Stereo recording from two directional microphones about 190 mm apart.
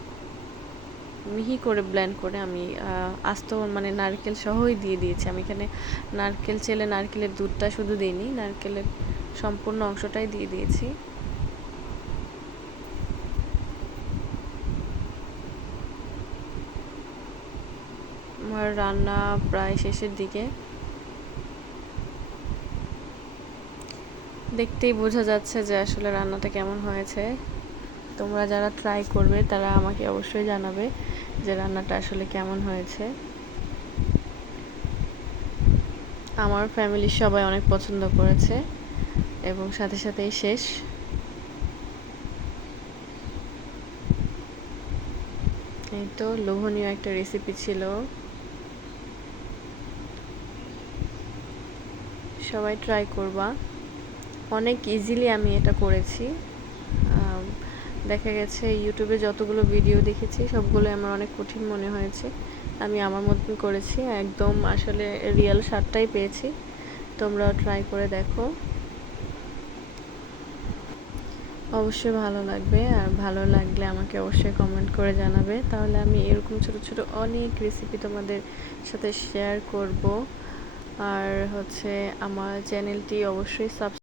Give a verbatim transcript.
মিহি করে ব্লেন্ড করে আমি আস্ত মানে নারকেল সহই দিয়ে দিয়েছি। আমি এখানে নারকেল চেলে নারকেলের দুধটা শুধু দিইনি, নারকেলের সম্পূর্ণ অংশটাই দিয়ে দিয়েছি। আমার রান্না প্রায় শেষের দিকে, দেখতেই বোঝা যাচ্ছে যে আসলে রান্নাটা কেমন হয়েছে। তোমরা যারা ট্রাই করবে তারা আমাকে অবশ্যই জানাবে যে রান্নাটা আসলে কেমন হয়েছে। আমার ফ্যামিলির সবাই অনেক পছন্দ করেছে এবং সাথে সাথেই শেষ। এই তো লোভনীয় একটা রেসিপি ছিল, সবাই ট্রাই করবা। অনেক ইজিলি আমি এটা করেছি। দেখা গেছে ইউটিউবে যতগুলো ভিডিও দেখেছি সবগুলো আমার অনেক কঠিন মনে হয়েছে, আমি আমার মতন করেছি, একদম আসলে রিয়েল স্বাদটাই পেয়েছি। তোমরাও ট্রাই করে দেখো, অবশ্যই ভালো লাগবে। আর ভালো লাগলে আমাকে অবশ্যই কমেন্ট করে জানাবে, তাহলে আমি এরকম ছোট ছোট অনেক রেসিপি তোমাদের সাথে শেয়ার করব। আর হচ্ছে আমার চ্যানেলটি অবশ্যই সাবস্ক্রাইব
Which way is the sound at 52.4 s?
15° right (ahead or behind).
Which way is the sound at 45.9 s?
20° right (ahead or behind).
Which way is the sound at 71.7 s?
20° right (ahead or behind).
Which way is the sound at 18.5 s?
15° right (ahead or behind).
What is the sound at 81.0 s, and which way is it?
Speech, 5° right (ahead or behind).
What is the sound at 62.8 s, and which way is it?
Speech, 10° right (ahead or behind).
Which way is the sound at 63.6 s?
10° right (ahead or behind).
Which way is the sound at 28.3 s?
20° right (ahead or behind).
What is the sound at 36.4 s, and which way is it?
A woman's voice, 15° right (ahead or behind).